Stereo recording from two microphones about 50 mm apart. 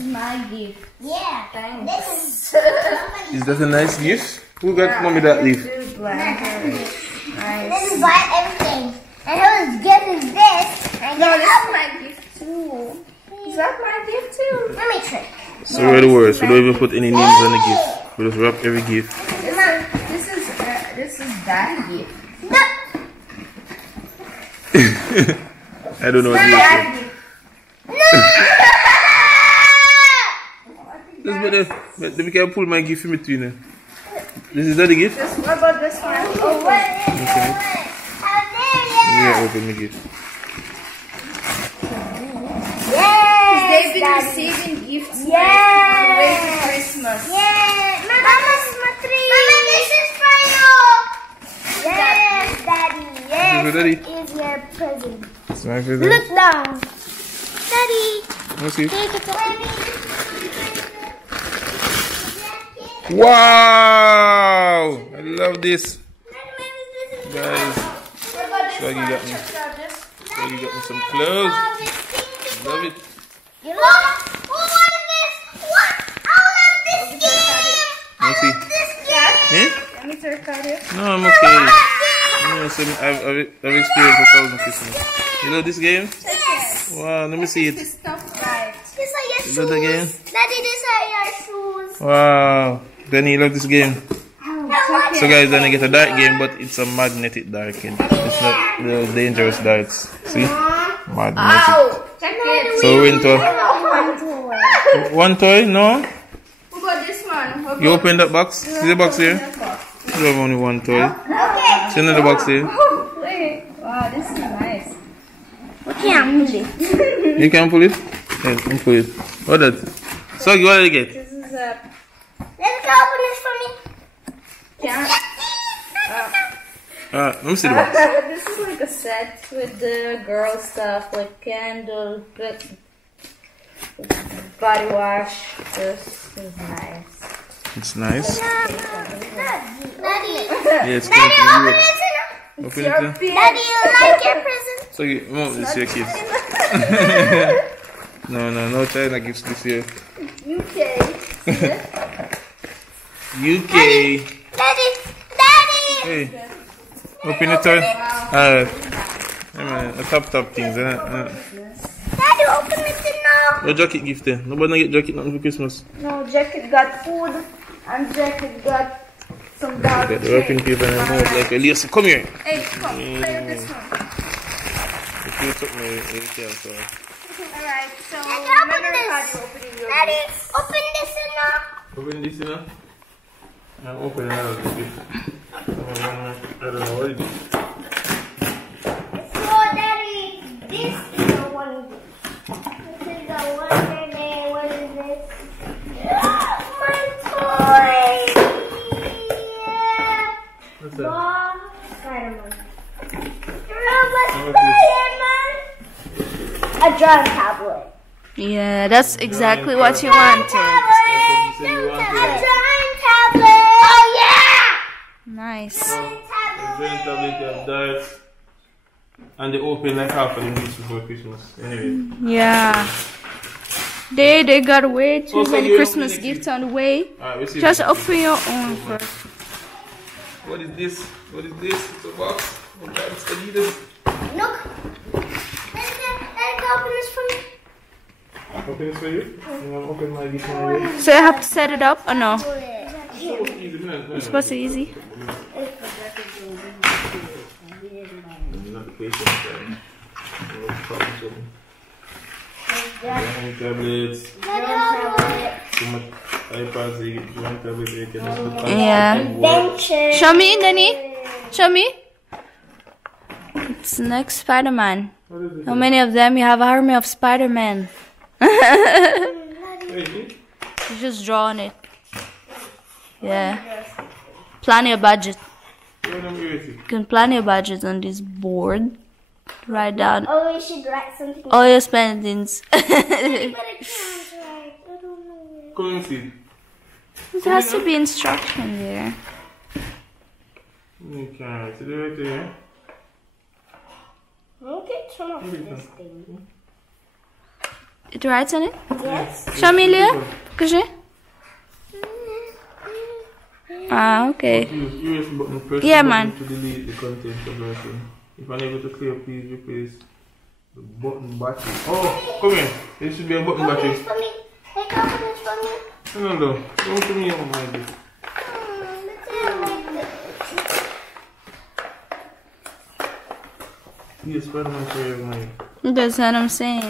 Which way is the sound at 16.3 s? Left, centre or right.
Left.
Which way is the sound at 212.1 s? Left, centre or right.
Right.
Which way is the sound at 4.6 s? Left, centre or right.
Left.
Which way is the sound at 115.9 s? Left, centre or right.
Centre.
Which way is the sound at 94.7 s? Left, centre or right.
Left.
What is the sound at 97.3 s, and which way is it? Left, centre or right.
A man's voice, centre.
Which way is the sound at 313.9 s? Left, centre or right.
Left.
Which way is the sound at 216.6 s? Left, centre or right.
Centre.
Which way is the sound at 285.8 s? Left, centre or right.
Right.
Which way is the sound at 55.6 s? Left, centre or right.
Left.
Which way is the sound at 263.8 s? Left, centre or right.
Centre.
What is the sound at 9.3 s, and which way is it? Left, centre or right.
Speech, centre.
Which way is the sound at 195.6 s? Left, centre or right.
Right.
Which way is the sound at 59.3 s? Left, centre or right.
Left.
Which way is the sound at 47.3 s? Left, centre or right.
Left.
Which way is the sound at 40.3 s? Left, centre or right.
Left.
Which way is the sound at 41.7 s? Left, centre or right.
Left.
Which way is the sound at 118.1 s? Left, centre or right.
Centre.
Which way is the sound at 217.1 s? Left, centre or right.
Right.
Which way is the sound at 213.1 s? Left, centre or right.
Centre.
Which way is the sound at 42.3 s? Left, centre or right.
Left.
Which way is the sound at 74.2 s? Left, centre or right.
Right.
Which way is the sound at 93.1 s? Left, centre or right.
Centre.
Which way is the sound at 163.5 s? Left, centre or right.
Centre.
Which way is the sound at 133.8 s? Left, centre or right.
Right.